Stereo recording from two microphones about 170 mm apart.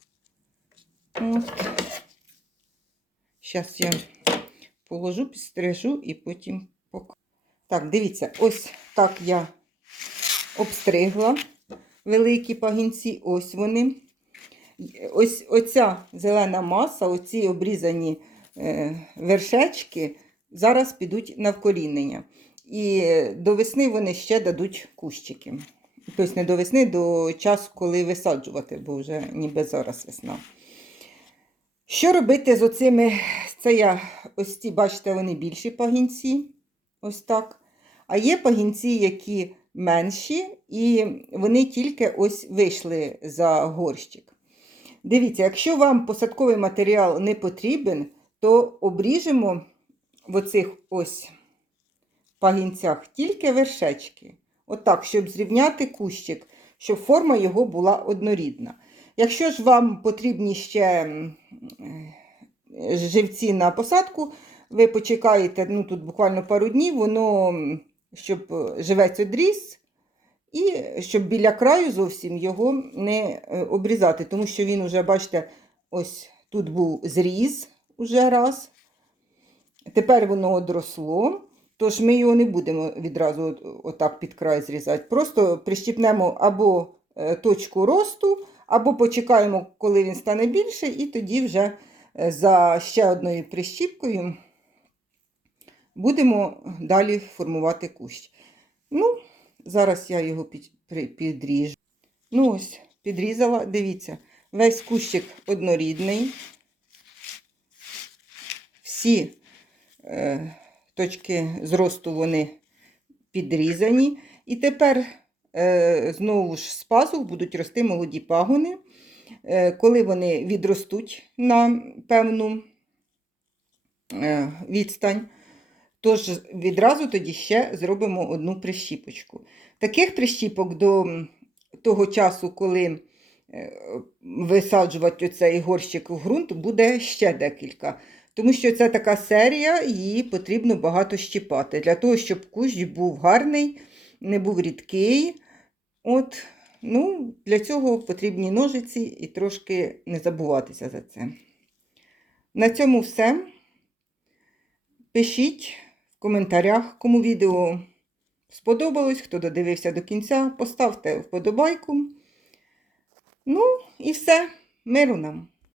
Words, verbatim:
Зараз я положу, підстрижу і потім покажу. Так, дивіться, ось так я обстригла великі пагінці, ось вони. Ось оця зелена маса, оці обрізані е, вершечки зараз підуть на вкорінення. І до весни вони ще дадуть кущики. Тобто не до весни, до часу, коли висаджувати, бо вже ніби зараз весна. Що робити з оцими? Це я, ось ці, бачите, вони більші пагінці. Ось так. А є пагінці, які менші, і вони тільки ось вийшли за горщик. Дивіться, якщо вам посадковий матеріал не потрібен, то обріжемо в оцих ось пагінцях тільки вершечки. Отак, щоб зрівняти кущик, щоб форма його була однорідна. Якщо ж вам потрібні ще живці на посадку, ви почекаєте, ну тут буквально пару днів, воно, щоб живець одріс, і щоб біля краю зовсім його не обрізати, тому що він уже, бачите, ось тут був зріз уже раз. Тепер воно одросло, тож ми його не будемо відразу отак під край зрізати. Просто прищіпнемо або точку росту, або почекаємо, коли він стане більше, і тоді вже за ще одною прищіпкою будемо далі формувати кущ. Ну, зараз я його під, підріжу. Ну ось, підрізала, дивіться, весь кущик однорідний. Всі е, точки зросту вони підрізані. І тепер е, знову ж з пазух будуть рости молоді пагони. Е, коли вони відростуть на певну е, відстань, тож відразу тоді ще зробимо одну прищіпочку. Таких прищіпок до того часу, коли висаджувати цей горщик в ґрунт, буде ще декілька. Тому що це така серія, її потрібно багато щіпати. Для того, щоб кущ був гарний, не був рідкий. От, ну, для цього потрібні ножиці і трошки не забуватися за це. На цьому все. Пишіть в коментарях, кому відео сподобалось, хто додивився до кінця, поставте вподобайку. Ну і все, миру нам!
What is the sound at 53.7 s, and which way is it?
Speech, 90° right.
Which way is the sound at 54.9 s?
15° right (ahead or behind).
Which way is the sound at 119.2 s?
5° right (ahead or behind).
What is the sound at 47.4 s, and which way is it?
Speech, 15° right (ahead or behind).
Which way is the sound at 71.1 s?
20° right (ahead or behind).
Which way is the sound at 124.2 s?
5° right (ahead or behind).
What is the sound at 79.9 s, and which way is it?
Speech, 20° right (ahead or behind).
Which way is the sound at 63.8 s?
20° right (ahead or behind).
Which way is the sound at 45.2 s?
10° right (ahead or behind).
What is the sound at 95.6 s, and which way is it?
Speech, 20° right (ahead or behind).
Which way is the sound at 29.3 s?
10° right (ahead or behind).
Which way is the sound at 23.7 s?
20° right (ahead or behind).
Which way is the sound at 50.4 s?
10° right (ahead or behind).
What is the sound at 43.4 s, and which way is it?
Speech, 35° right (ahead or behind).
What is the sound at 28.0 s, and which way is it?
Speech, centre (ahead or behind).